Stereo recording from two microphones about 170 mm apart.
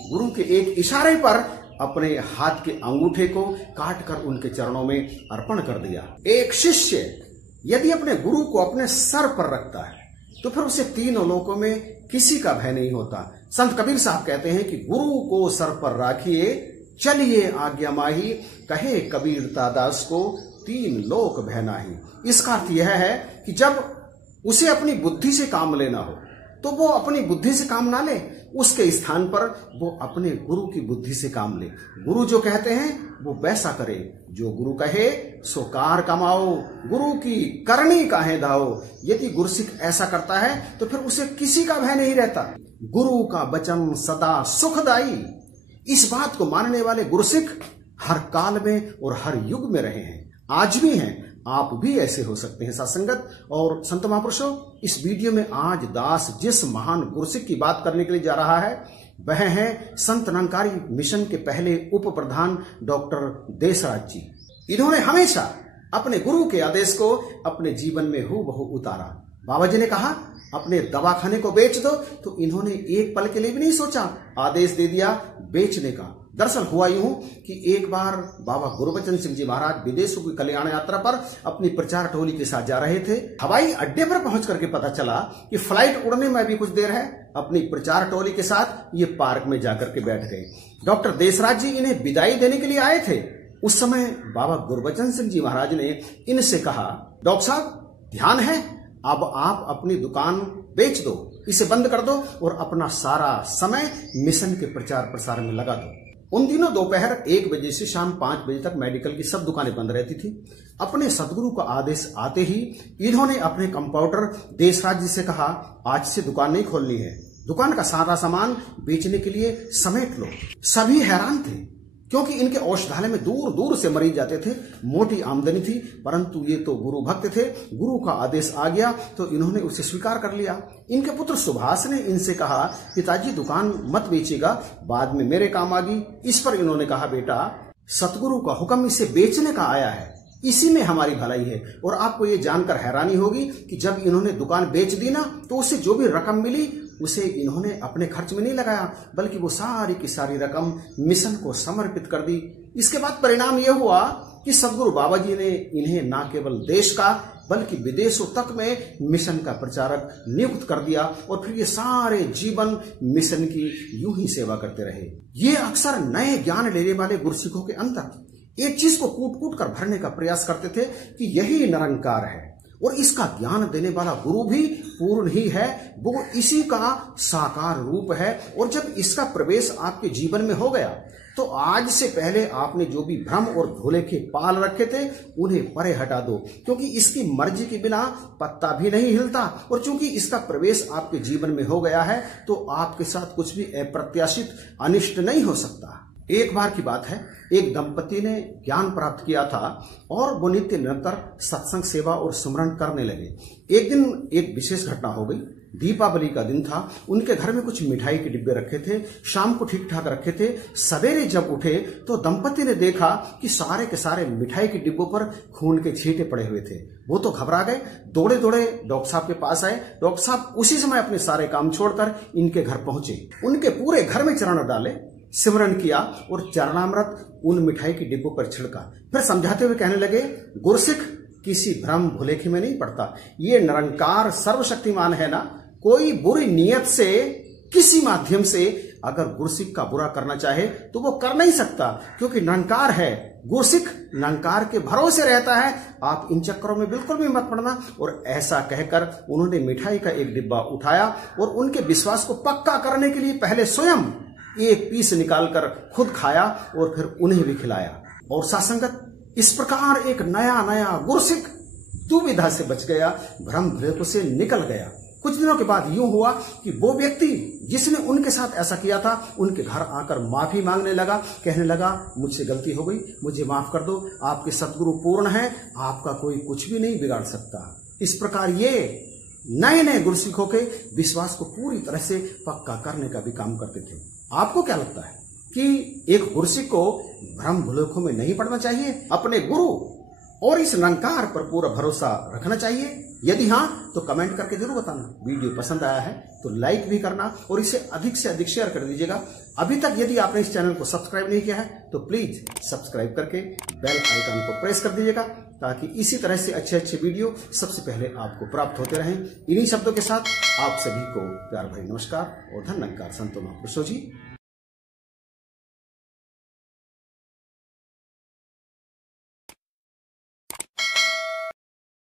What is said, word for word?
गुरु के एक इशारे पर अपने हाथ के अंगूठे को काटकर उनके चरणों में अर्पण कर दिया। एक शिष्य यदि अपने गुरु को अपने सर पर रखता है तो फिर उसे तीनों लोकों में किसी का भय नहीं होता। संत कबीर साहब कहते हैं कि गुरु को सर पर राखिए, चलिए आज्ञा माही, कहे कबीर दास को तीन लोक भय नाही। इसका अर्थ यह है कि जब उसे अपनी बुद्धि से काम लेना हो तो वो अपनी बुद्धि से काम ना ले, उसके स्थान पर वो अपने गुरु की बुद्धि से काम ले। गुरु जो कहते हैं वो वैसा करे, जो गुरु कहे सो कार कमाओ, गुरु की करनी काहे धाओ। यदि गुरसिख ऐसा करता है तो फिर उसे किसी का भय नहीं रहता। गुरु का वचन सदा सुखदाई, इस बात को मानने वाले गुरसिख हर काल में और हर युग में रहे हैं, आज भी हैं। आप भी ऐसे हो सकते हैं सत्संगत। और संत महापुरुषों, इस वीडियो में आज दास जिस महान गुरसिख की बात करने के लिए जा रहा है वह है संत निरंकारी मिशन के पहले उप प्रधान डॉक्टर देसराज जी। इन्होंने हमेशा अपने गुरु के आदेश को अपने जीवन में हूबहू उतारा। बाबा जी ने कहा अपने दवाखाने को बेच दो, तो इन्होंने एक पल के लिए भी नहीं सोचा, आदेश दे दिया बेचने का। दरअसल हुआ यूं कि एक बार बाबा गुरबचन सिंह जी महाराज विदेशों की कल्याण यात्रा पर अपनी प्रचार टोली के साथ जा रहे थे। हवाई अड्डे पर पहुंच करके पता चला कि फ्लाइट उड़ने में भी कुछ देर है। अपनी प्रचार टोली के साथ ये पार्क में जाकर के बैठ गए। डॉक्टर देसराज जी इन्हें विदाई देने के लिए आए थे। उस समय बाबा गुरबचन सिंह जी महाराज ने इनसे कहा, डॉक्टर साहब ध्यान है, अब आप अपनी दुकान बेच दो, इसे बंद कर दो और अपना सारा समय मिशन के प्रचार प्रसार में लगा दो। उन दिनों दोपहर एक बजे से शाम पांच बजे तक मेडिकल की सब दुकानें बंद रहती थी। अपने सदगुरु का आदेश आते ही इन्होंने अपने कंपाउंडर देसराज जी से कहा, आज से दुकान नहीं खोलनी है, दुकान का सारा सामान बेचने के लिए समेट लो। सभी हैरान थे क्योंकि इनके औषधालय में दूर दूर से मरीज जाते थे, मोटी आमदनी थी, परंतु ये तो गुरु भक्त थे। गुरु का आदेश आ गया तो इन्होंने उसे स्वीकार कर लिया। इनके पुत्र सुभाष ने इनसे कहा, पिताजी दुकान मत बेचिएगा, बाद में मेरे काम आगी। इस पर इन्होंने कहा, बेटा सतगुरु का हुक्म इसे बेचने का आया है, इसी में हमारी भलाई है। और आपको ये जानकर हैरानी होगी कि जब इन्होंने दुकान बेच दी ना तो उसे जो भी रकम मिली उसे इन्होंने अपने खर्च में नहीं लगाया, बल्कि वो सारी की सारी रकम मिशन को समर्पित कर दी। इसके बाद परिणाम यह हुआ कि सदगुरु बाबा जी ने इन्हें न केवल देश का बल्कि विदेशों तक में मिशन का प्रचारक नियुक्त कर दिया और फिर ये सारे जीवन मिशन की यूं ही सेवा करते रहे। ये अक्सर नए ज्ञान लेने वाले गुरसिखों के अंदर एक चीज को कूट कूट कर भरने का प्रयास करते थे कि यही निरंकार है और इसका ज्ञान देने वाला गुरु भी पूर्ण ही है, वो इसी का साकार रूप है। और जब इसका प्रवेश आपके जीवन में हो गया तो आज से पहले आपने जो भी भ्रम और भुलेखे पाल रखे थे उन्हें परे हटा दो, क्योंकि इसकी मर्जी के बिना पत्ता भी नहीं हिलता। और चूंकि इसका प्रवेश आपके जीवन में हो गया है तो आपके साथ कुछ भी अप्रत्याशित अनिष्ट नहीं हो सकता। एक बार की बात है, एक दंपति ने ज्ञान प्राप्त किया था और वो नित्य निरंतर सत्संग सेवा और स्मरण करने लगे। एक दिन एक विशेष घटना हो गई। दीपावली का दिन था। उनके घर में कुछ मिठाई के डिब्बे रखे थे, शाम को ठीक ठाक रखे थे। सवेरे जब उठे तो दंपति ने देखा कि सारे के सारे मिठाई के डिब्बों पर खून के छींटे पड़े हुए थे। वो तो घबरा गए, दौड़े दौड़े डॉक्टर साहब के पास आए। डॉक्टर साहब उसी समय अपने सारे काम छोड़कर इनके घर पहुंचे। उनके पूरे घर में चरण डाले, सिमरन किया और चरणामृत उन मिठाई के डिब्बों पर छिड़का। फिर समझाते हुए कहने लगे, गुरसिख किसी भ्रम भुलेखे में नहीं पड़ता। ये निरंकार सर्वशक्तिमान है ना, कोई बुरी नियत से किसी माध्यम से अगर गुरसिख का बुरा करना चाहे तो वो कर नहीं सकता, क्योंकि निरंकार है। गुरसिख निरंकार के भरोसे रहता है। आप इन चक्करों में बिल्कुल भी मत पड़ना। और ऐसा कहकर उन्होंने मिठाई का एक डिब्बा उठाया और उनके विश्वास को पक्का करने के लिए पहले स्वयं एक पीस निकालकर खुद खाया और फिर उन्हें भी खिलाया। और सासंगत इस प्रकार एक नया नया गुरसिख दुविधा से बच गया, भ्रम भ्रेक से निकल गया। कुछ दिनों के बाद यूं हुआ कि वो व्यक्ति जिसने उनके साथ ऐसा किया था उनके घर आकर माफी मांगने लगा, कहने लगा, मुझसे गलती हो गई, मुझे माफ कर दो, आपके सद्गुरु पूर्ण है, आपका कोई कुछ भी नहीं बिगाड़ सकता। इस प्रकार ये नए नए गुरसिखों के विश्वास को पूरी तरह से पक्का करने का भी काम करते थे। आपको क्या लगता है कि एक गुरसिख को भ्रम भुलेखों में नहीं पड़ना चाहिए, अपने गुरु और इस निरंकार पर पूरा भरोसा रखना चाहिए? यदि हाँ तो कमेंट करके जरूर बताना। वीडियो पसंद आया है तो लाइक भी करना और इसे अधिक से अधिक शेयर कर दीजिएगा। अभी तक यदि आपने इस चैनल को सब्सक्राइब नहीं किया है तो प्लीज सब्सक्राइब करके बेल आइकन को प्रेस कर दीजिएगा, ताकि इसी तरह से अच्छे अच्छे वीडियो सबसे पहले आपको प्राप्त होते रहें। इन्हीं शब्दों के साथ आप सभी को प्यार भरी नमस्कार और धन निरंकार संतो महापुरुषों जी।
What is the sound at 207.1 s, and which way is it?
Speech, 15° left (ahead or behind).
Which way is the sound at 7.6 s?
15° left (ahead or behind).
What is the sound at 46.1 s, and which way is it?
Speech, 15° left (ahead or behind).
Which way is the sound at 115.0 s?
15° left (ahead or behind).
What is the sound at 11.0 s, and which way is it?
Speech, 15° left (ahead or behind).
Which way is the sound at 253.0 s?
15° left (ahead or behind).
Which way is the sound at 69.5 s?
15° left (ahead or behind).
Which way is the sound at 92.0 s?
15° left (ahead or behind).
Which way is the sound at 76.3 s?
15° left (ahead or behind).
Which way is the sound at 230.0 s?
15° left (ahead or behind).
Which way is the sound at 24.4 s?
15° left (ahead or behind).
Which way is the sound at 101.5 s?
15° left (ahead or behind).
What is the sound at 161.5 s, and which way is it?
Speech, 15° left (ahead or behind).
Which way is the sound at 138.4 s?
15° left (ahead or behind).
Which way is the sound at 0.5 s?
10° left (ahead or behind).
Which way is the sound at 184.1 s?
15° left (ahead or behind).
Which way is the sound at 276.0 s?
15° left (ahead or behind).